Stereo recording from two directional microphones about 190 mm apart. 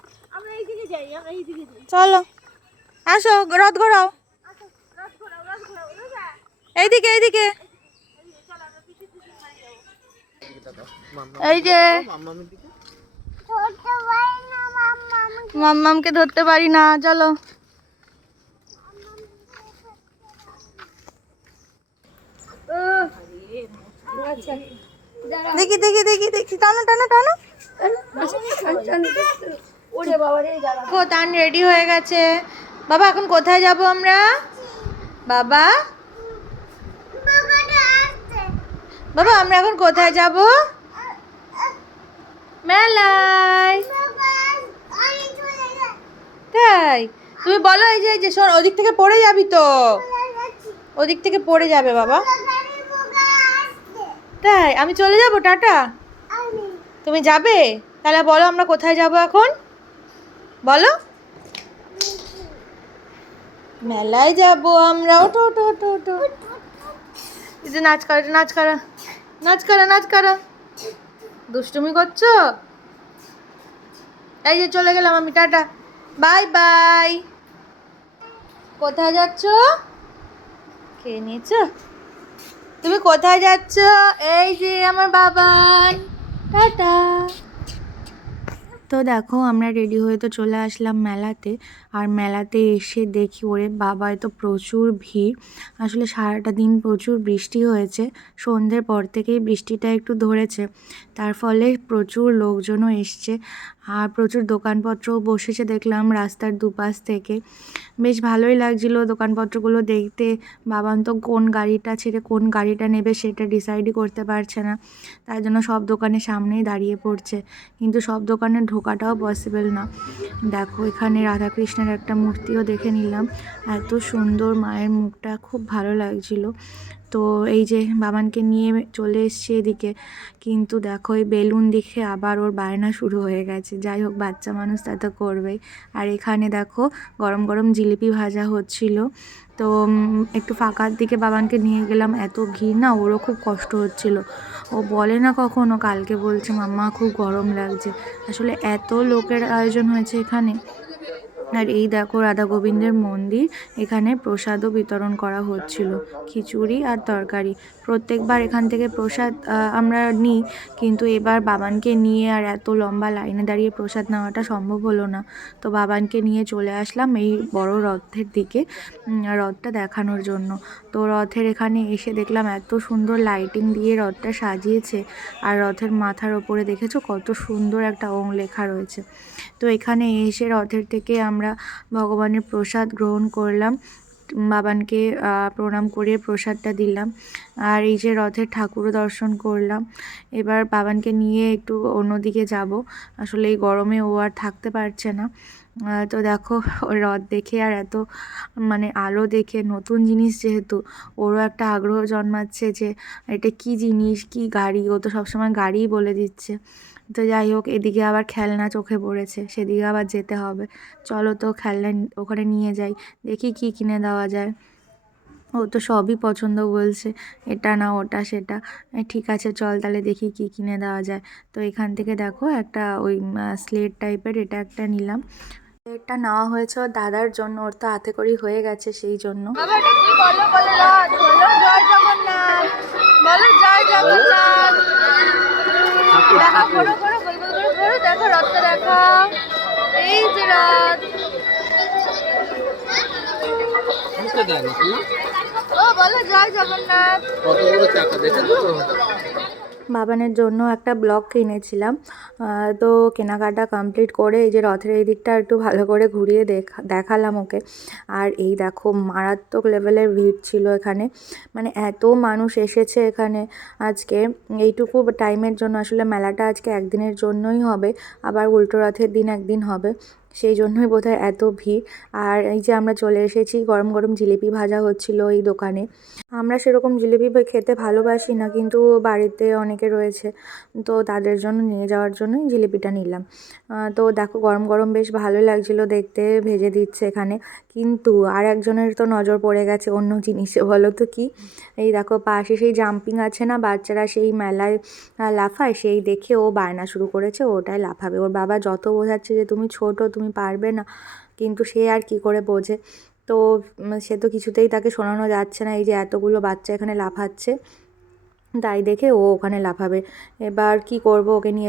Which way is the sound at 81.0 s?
10° right (ahead or behind).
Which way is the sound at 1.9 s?
20° right (ahead or behind).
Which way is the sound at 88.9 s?
Centre (ahead or behind).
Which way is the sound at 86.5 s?
30° right (ahead or behind).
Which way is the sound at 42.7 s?
5° right (ahead or behind).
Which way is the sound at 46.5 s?
5° right (ahead or behind).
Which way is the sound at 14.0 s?
10° right (ahead or behind).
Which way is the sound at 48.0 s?
15° right (ahead or behind).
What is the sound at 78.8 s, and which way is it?
Female singing, 20° right (ahead or behind).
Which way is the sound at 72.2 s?
15° right (ahead or behind).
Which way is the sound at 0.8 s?
35° right (ahead or behind).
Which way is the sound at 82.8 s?
15° right (ahead or behind).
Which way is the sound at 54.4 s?
Centre (ahead or behind).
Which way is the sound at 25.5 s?
15° right (ahead or behind).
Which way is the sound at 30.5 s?
10° right (ahead or behind).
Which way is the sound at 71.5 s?
15° right (ahead or behind).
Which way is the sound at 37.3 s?
65° right (ahead or behind).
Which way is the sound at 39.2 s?
10° right (ahead or behind).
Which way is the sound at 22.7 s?
5° left (ahead or behind).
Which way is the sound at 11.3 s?
5° right (ahead or behind).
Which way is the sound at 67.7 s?
5° right (ahead or behind).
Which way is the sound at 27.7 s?
60° left (ahead or behind).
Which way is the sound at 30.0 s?
Centre (ahead or behind).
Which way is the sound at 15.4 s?
15° right (ahead or behind).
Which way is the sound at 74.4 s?
15° right (ahead or behind).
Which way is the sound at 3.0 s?
5° right (ahead or behind).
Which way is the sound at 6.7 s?
Centre (ahead or behind).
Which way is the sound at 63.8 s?
25° right (ahead or behind).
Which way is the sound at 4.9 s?
15° right (ahead or behind).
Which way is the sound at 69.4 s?
30° right (ahead or behind).